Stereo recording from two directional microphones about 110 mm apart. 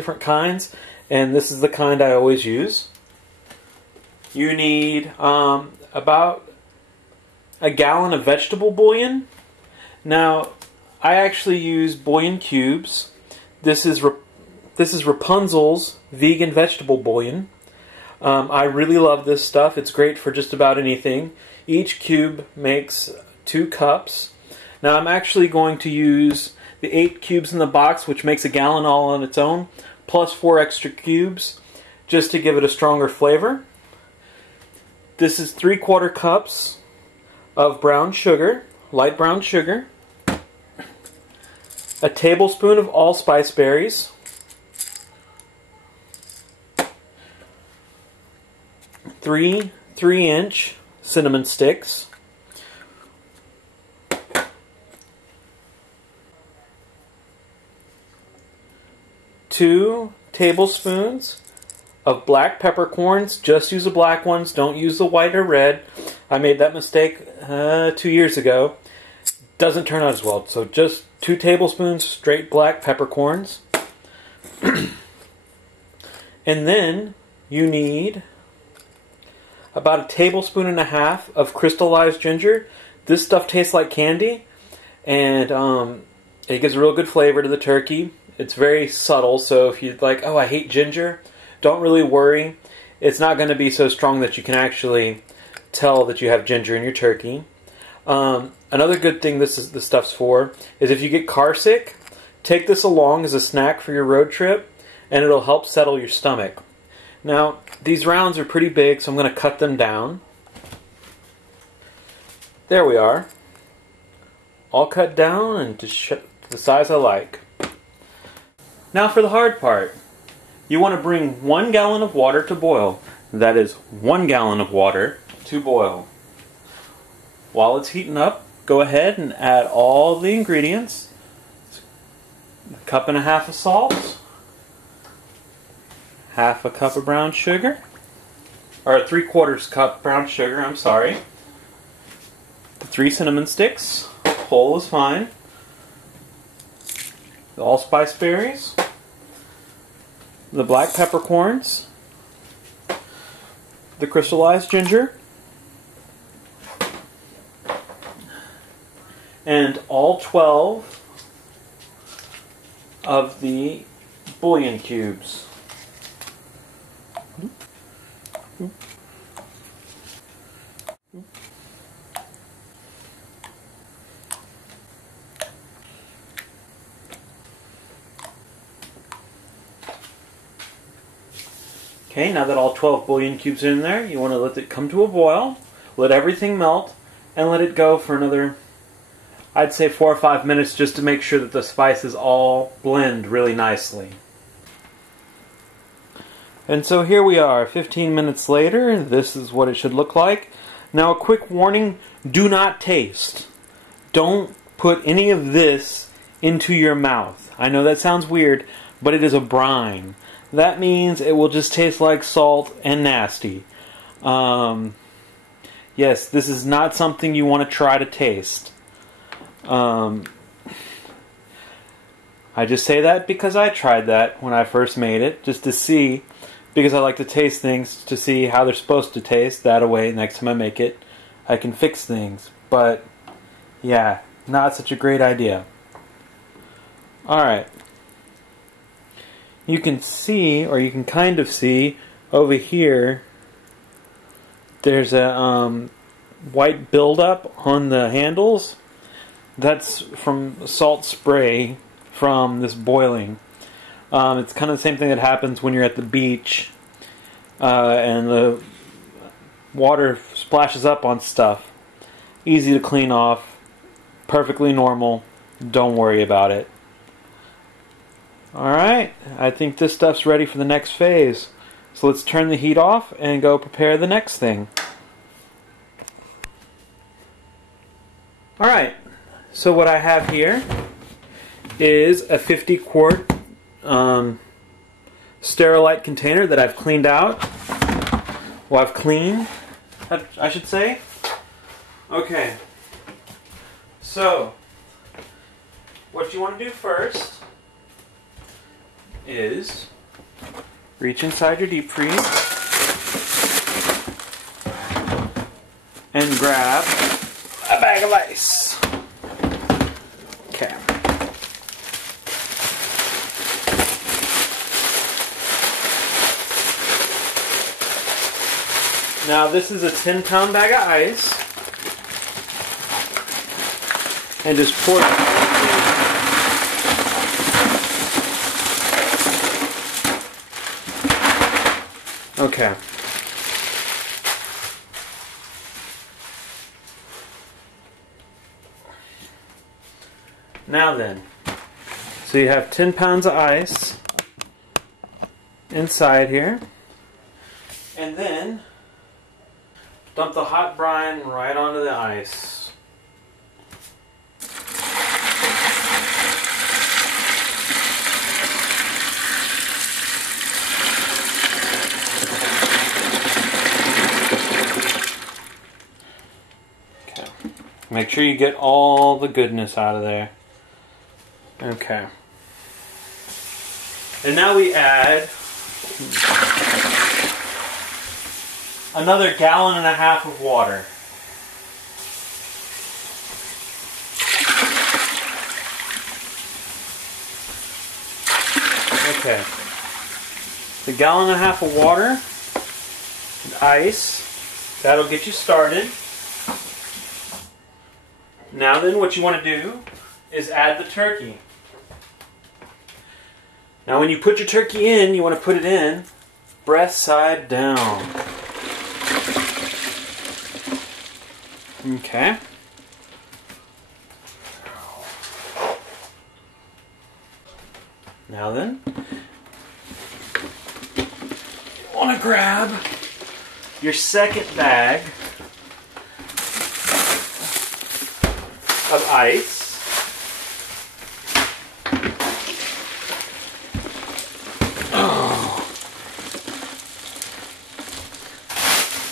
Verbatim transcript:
different kinds, and this is the kind I always use. You need um, about a gallon of vegetable bouillon. Now, I actually use bouillon cubes. This is this is Rapunzel's vegan vegetable bouillon. Um, I really love this stuff. It's great for just about anything. Each cube makes two cups. Now, I'm actually going to use the eight cubes in the box, which makes a gallon all on its own, plus four extra cubes, just to give it a stronger flavor. This is three quarter cups of brown sugar, light brown sugar, a tablespoon of allspice berries, three three inch cinnamon sticks, two tablespoons of black peppercorns. Just use the black ones, don't use the white or red. I made that mistake uh, two years ago. Doesn't turn out as well, so just two tablespoons straight black peppercorns. And then you need about a tablespoon and a half of crystallized ginger. This stuff tastes like candy, and um, it gives a real good flavor to the turkey. It's very subtle, so if you're like, oh, I hate ginger, don't really worry. It's not going to be so strong that you can actually tell that you have ginger in your turkey. Um, another good thing this is this stuff's for is if you get car sick, take this along as a snack for your road trip, and it'll help settle your stomach. Now, these rounds are pretty big, so I'm going to cut them down. There we are. All cut down and just to the size I like. Now for the hard part. You want to bring one gallon of water to boil. That is one gallon of water to boil. While it's heating up, go ahead and add all the ingredients. A cup and a half of salt, half a cup of brown sugar, or three quarters cup brown sugar, I'm sorry. Three cinnamon sticks, whole is fine. The allspice berries, the black peppercorns, the crystallized ginger, and all twelve of the bouillon cubes. Okay, now that all twelve bouillon cubes are in there, you want to let it come to a boil, let everything melt, and let it go for another, I'd say four or five minutes, just to make sure that the spices all blend really nicely. And so here we are, fifteen minutes later. This is what it should look like. Now a quick warning, do not taste. Don't put any of this into your mouth. I know that sounds weird, but it is a brine. That means it will just taste like salt and nasty. Um, yes, this is not something you want to try to taste. Um, I just say that because I tried that when I first made it, just to see, because I like to taste things to see how they're supposed to taste. That way, next time I make it, I can fix things. But, yeah, not such a great idea. Alright. you can see, or you can kind of see, over here, there's a um, white buildup on the handles. That's from salt spray from this boiling. Um, it's kind of the same thing that happens when you're at the beach uh, and the water splashes up on stuff. Easy to clean off, perfectly normal, don't worry about it. Alright, I think this stuff's ready for the next phase. So let's turn the heat off and go prepare the next thing. Alright, so what I have here is a fifty quart um, Sterilite container that I've cleaned out. Well, I've cleaned, I should say. Okay, so what you want to do first is reach inside your deep freeze and grab a bag of ice. Okay. Now this is a ten pound bag of ice. And just pour it. Okay. Now then, so you have ten pounds of ice inside here, and then dump the hot brine right onto the ice. Make sure you get all the goodness out of there. Okay. And now we add another gallon and a half of water. Okay. The gallon and a half of water and ice, that'll get you started. Now then, what you want to do is add the turkey. Now when you put your turkey in, you want to put it in breast side down. Okay. Now then, you want to grab your second bag of ice. Oh.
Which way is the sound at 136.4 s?
25° right (ahead or behind).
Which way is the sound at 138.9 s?
20° right (ahead or behind).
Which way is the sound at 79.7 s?
20° left (ahead or behind).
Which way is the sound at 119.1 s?
10° left (ahead or behind).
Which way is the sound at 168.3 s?
Centre (ahead or behind).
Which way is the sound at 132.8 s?
20° right (ahead or behind).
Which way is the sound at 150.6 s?
25° right (ahead or behind).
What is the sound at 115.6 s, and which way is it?
Speech, 15° left (ahead or behind).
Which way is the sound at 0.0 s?
20° left (ahead or behind).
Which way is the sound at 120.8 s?
10° left (ahead or behind).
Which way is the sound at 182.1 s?
15° right (ahead or behind).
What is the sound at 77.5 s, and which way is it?
Speech, 20° left (ahead or behind).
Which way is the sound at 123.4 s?
25° right (ahead or behind).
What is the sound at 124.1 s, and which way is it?
Speech, 15° right (ahead or behind).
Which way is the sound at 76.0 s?
20° left (ahead or behind).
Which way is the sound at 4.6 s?
15° left (ahead or behind).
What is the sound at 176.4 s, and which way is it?
Tick-tock, centre (ahead or behind).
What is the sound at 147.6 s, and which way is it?
Speech, 25° right (ahead or behind).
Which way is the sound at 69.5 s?
15° left (ahead or behind).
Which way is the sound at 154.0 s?
20° right (ahead or behind).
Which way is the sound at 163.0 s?
15° right (ahead or behind).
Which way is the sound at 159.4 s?
10° right (ahead or behind).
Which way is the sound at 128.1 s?
15° right (ahead or behind).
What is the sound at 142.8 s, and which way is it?
Speech, 20° right (ahead or behind).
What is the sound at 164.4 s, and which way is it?
Speech, 20° right (ahead or behind).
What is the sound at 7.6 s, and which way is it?
Speech, 20° left (ahead or behind).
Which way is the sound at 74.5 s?
15° left (ahead or behind).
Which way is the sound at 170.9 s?
Centre (ahead or behind).